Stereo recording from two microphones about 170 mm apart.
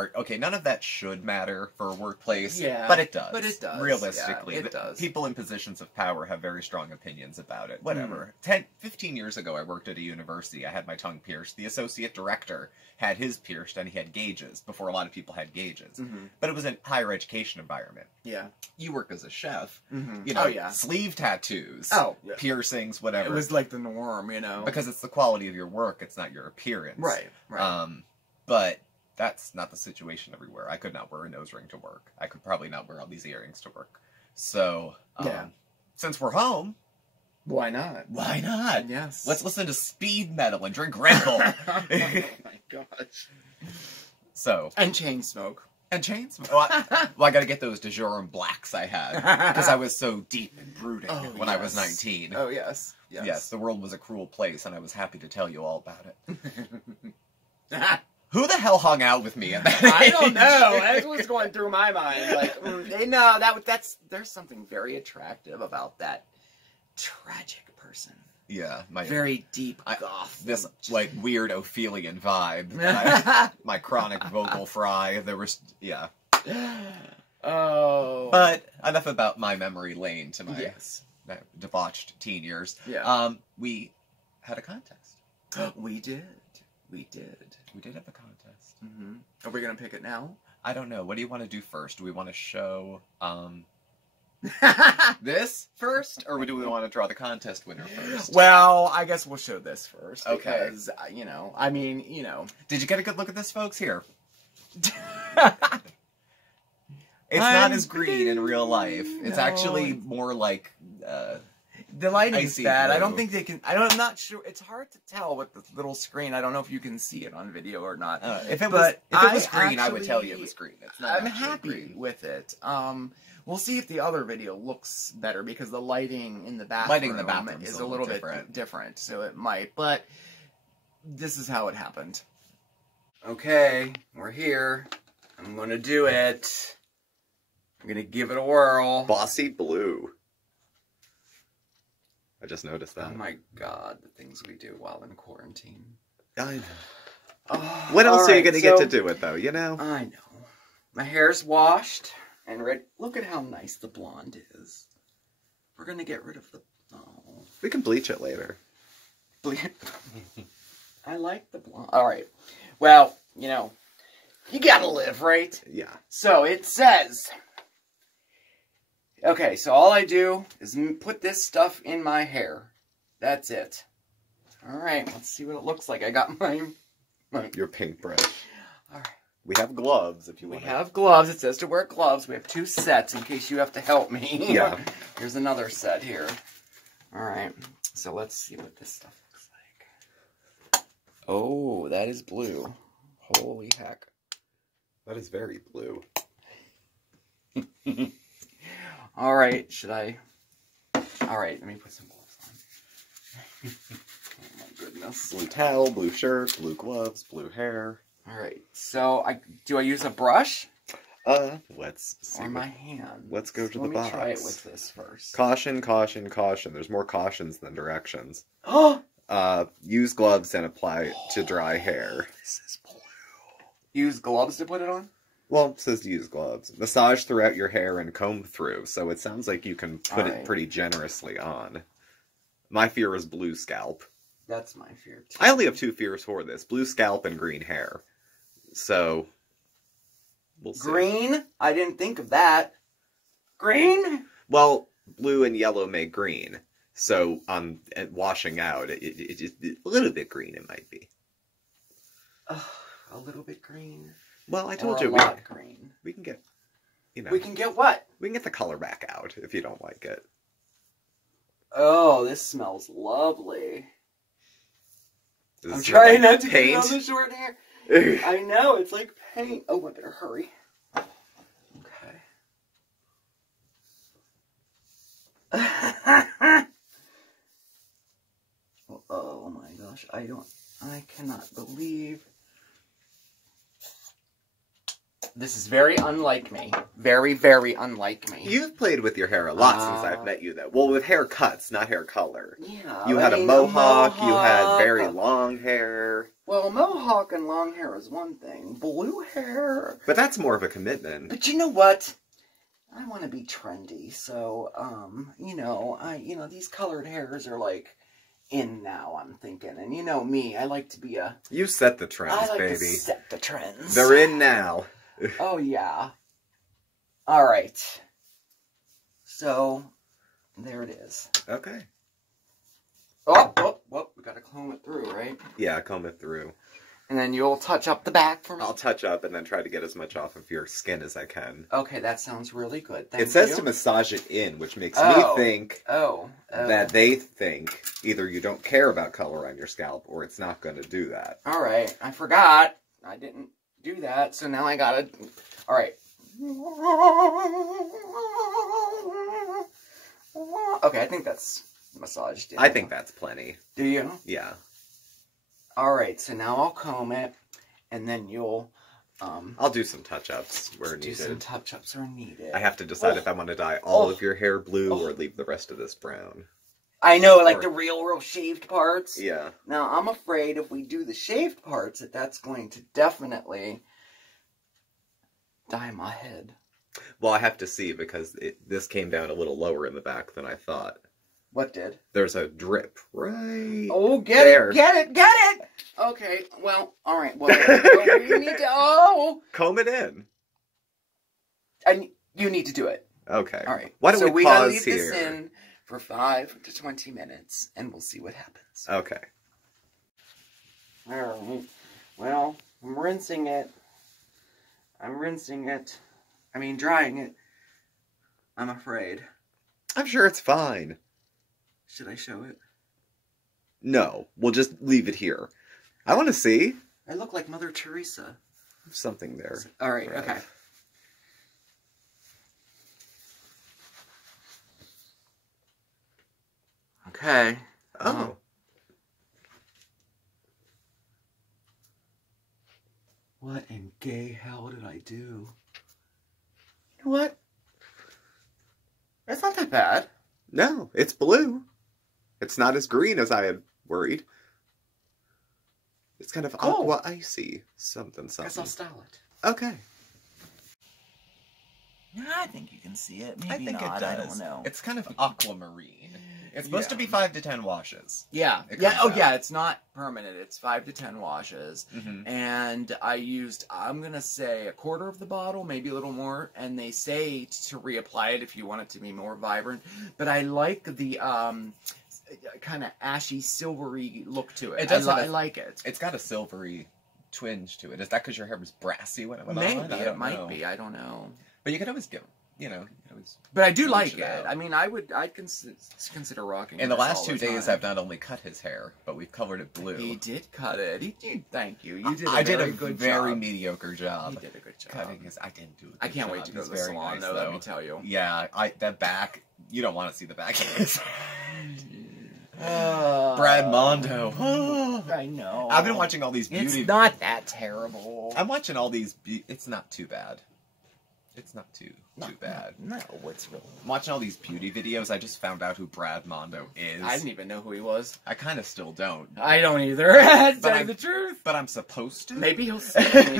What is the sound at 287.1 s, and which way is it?
Speech, 15° right (ahead or behind).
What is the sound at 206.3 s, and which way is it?
Speech, 5° right (ahead or behind).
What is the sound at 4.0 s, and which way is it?
Speech, 10° left (ahead or behind).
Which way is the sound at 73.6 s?
15° left (ahead or behind).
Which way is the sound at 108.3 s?
15° left (ahead or behind).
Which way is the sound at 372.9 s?
Centre (ahead or behind).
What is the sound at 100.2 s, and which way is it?
Speech, 5° left (ahead or behind).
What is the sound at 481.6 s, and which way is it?
Speech, 10° left (ahead or behind).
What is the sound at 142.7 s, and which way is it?
Speech, 5° right (ahead or behind).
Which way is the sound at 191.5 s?
50° right (ahead or behind).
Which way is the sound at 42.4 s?
30° right (ahead or behind).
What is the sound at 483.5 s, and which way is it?
Speech, 20° right (ahead or behind).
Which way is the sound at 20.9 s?
10° left (ahead or behind).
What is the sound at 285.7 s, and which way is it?
Speech, 15° left (ahead or behind).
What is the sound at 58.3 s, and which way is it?
Speech, 10° left (ahead or behind).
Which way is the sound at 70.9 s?
10° left (ahead or behind).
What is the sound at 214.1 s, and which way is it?
Speech, centre (ahead or behind).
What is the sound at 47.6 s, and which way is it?
Speech, 10° left (ahead or behind).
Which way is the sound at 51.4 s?
10° left (ahead or behind).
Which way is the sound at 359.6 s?
10° left (ahead or behind).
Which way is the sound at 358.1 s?
10° right (ahead or behind).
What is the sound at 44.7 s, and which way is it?
Speech, 20° right (ahead or behind).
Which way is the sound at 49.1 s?
20° right (ahead or behind).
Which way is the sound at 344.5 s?
20° right (ahead or behind).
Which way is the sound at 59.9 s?
20° right (ahead or behind).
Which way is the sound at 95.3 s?
Centre (ahead or behind).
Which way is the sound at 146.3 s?
5° right (ahead or behind).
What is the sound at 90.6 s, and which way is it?
Speech, 5° left (ahead or behind).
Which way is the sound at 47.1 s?
10° left (ahead or behind).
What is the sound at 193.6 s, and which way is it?
Speech, 30° right (ahead or behind).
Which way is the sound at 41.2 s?
20° right (ahead or behind).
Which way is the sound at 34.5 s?
10° left (ahead or behind).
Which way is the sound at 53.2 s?
10° left (ahead or behind).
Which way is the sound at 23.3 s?
20° right (ahead or behind).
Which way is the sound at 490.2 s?
20° right (ahead or behind).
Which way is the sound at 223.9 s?
5° right (ahead or behind).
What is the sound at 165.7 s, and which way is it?
Speech, 15° right (ahead or behind).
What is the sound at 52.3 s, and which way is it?
Speech, 20° right (ahead or behind).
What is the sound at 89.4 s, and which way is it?
Speech, 15° right (ahead or behind).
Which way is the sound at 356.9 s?
Centre (ahead or behind).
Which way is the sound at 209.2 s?
15° left (ahead or behind).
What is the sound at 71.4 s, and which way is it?
Speech, 10° left (ahead or behind).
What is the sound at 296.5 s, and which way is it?
Speech, 5° right (ahead or behind).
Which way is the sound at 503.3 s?
10° left (ahead or behind).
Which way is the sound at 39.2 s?
Centre (ahead or behind).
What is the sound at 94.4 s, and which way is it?
Speech, 20° right (ahead or behind).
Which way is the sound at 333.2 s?
15° left (ahead or behind).